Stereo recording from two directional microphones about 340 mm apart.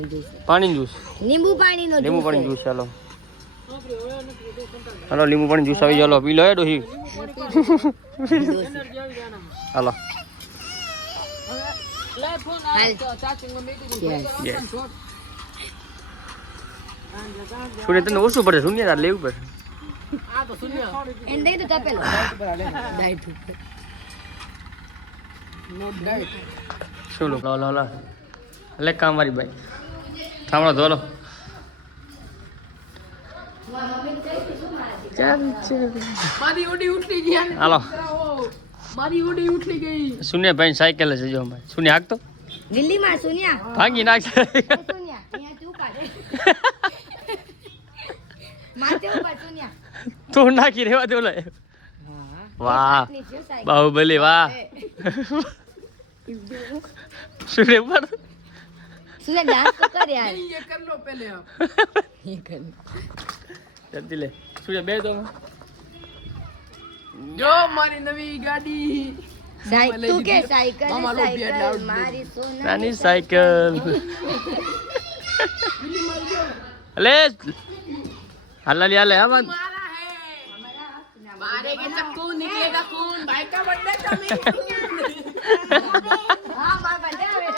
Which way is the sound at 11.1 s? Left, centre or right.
Left.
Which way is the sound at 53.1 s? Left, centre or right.
Centre.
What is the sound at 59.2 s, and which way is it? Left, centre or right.
Speech, centre.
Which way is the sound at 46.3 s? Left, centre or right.
Centre.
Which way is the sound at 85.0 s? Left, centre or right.
Centre.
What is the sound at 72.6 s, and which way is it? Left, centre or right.
Speech, centre.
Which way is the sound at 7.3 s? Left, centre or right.
Centre.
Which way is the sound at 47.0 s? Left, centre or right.
Centre.